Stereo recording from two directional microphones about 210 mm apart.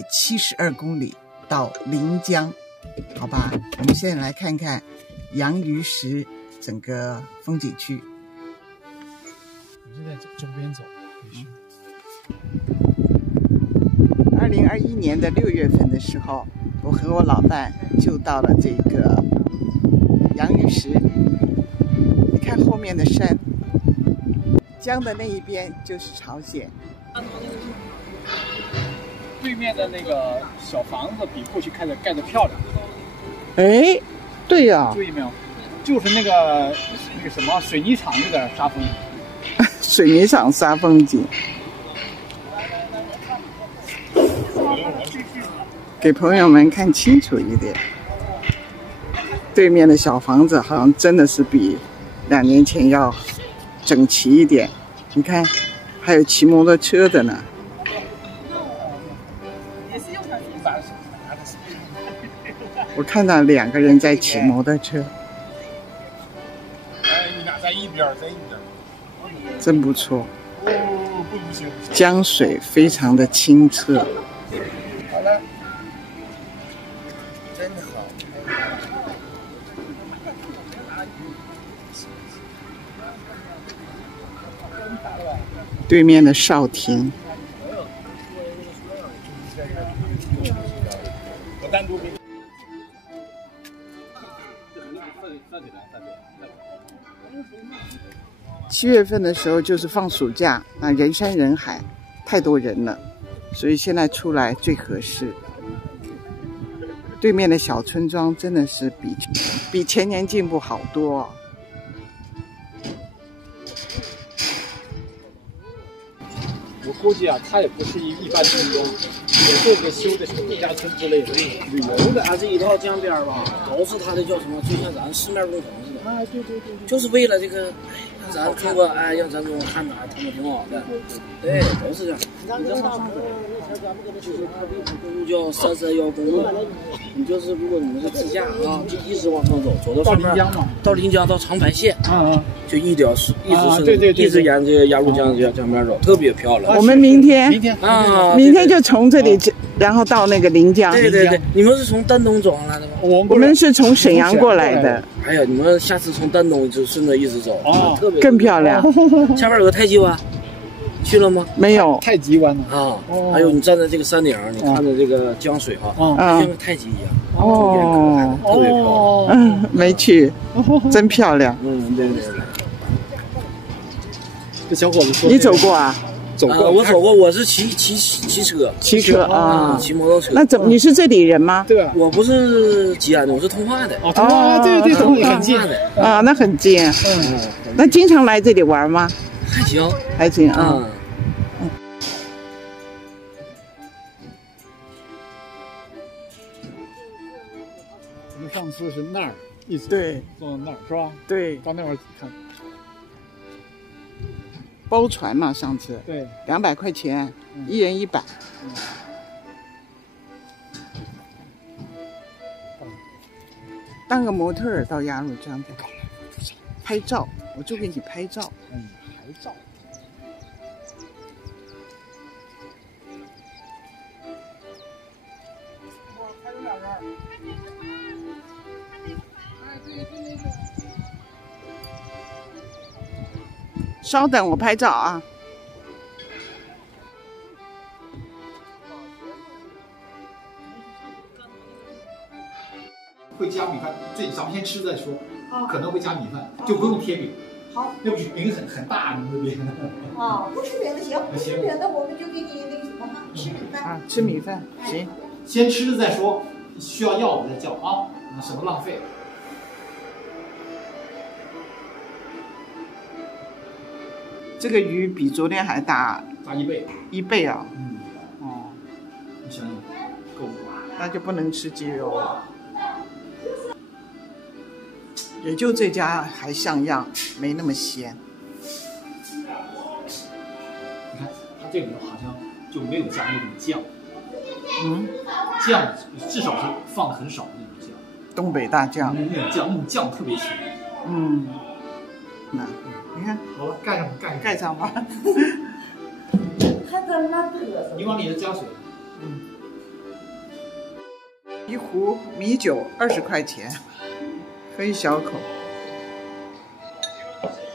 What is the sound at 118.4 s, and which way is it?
Speech, 45° right (ahead or behind).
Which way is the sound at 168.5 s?
45° right (ahead or behind).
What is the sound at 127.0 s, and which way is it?
Speech, 55° right (ahead or behind).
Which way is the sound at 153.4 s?
15° right (ahead or behind).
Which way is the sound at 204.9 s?
25° left (ahead or behind).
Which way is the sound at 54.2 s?
5° right (ahead or behind).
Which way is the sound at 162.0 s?
45° right (ahead or behind).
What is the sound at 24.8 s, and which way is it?
Speech, 10° left (ahead or behind).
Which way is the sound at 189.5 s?
50° right (ahead or behind).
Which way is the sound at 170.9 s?
Centre (ahead or behind).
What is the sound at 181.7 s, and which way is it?
Speech, 45° right (ahead or behind).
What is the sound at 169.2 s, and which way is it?
Speech, 5° right (ahead or behind).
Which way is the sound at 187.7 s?
5° right (ahead or behind).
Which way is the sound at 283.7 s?
Centre (ahead or behind).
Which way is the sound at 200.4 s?
45° left (ahead or behind).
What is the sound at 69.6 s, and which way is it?
Speech, centre (ahead or behind).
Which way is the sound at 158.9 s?
50° right (ahead or behind).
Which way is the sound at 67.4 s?
25° right (ahead or behind).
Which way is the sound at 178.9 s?
15° right (ahead or behind).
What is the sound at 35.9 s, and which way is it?
Speech, 5° left (ahead or behind).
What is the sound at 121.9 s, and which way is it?
Speech, 40° right (ahead or behind).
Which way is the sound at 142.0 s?
45° right (ahead or behind).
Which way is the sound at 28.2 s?
25° left (ahead or behind).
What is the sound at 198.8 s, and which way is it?
Speech, 45° left (ahead or behind).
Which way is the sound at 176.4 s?
55° right (ahead or behind).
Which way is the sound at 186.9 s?
45° right (ahead or behind).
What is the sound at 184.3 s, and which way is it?
Speech, 40° right (ahead or behind).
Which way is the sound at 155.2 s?
55° right (ahead or behind).